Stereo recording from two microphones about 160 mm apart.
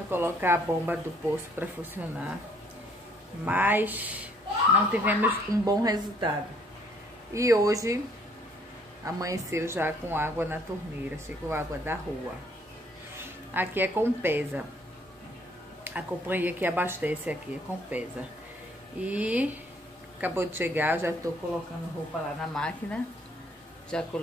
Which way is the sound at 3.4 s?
10° right (ahead or behind).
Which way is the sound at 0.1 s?
15° right (ahead or behind).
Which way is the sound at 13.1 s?
10° right (ahead or behind).